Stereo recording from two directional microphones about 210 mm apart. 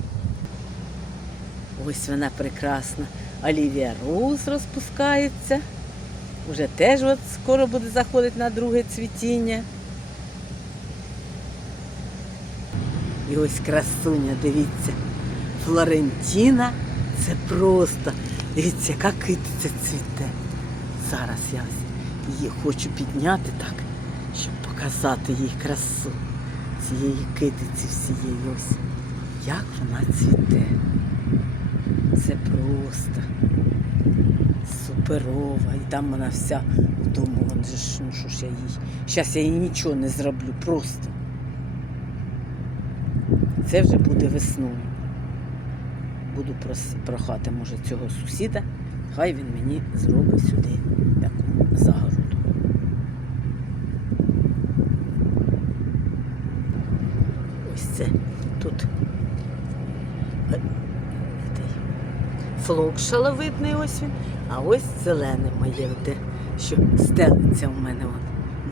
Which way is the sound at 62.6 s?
5° left (ahead or behind).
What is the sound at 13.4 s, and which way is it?
Speech, centre (ahead or behind).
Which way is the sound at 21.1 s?
5° right (ahead or behind).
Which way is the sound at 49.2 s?
5° right (ahead or behind).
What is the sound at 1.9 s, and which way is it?
Speech, centre (ahead or behind).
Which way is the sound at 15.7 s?
5° right (ahead or behind).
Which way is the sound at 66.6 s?
Centre (ahead or behind).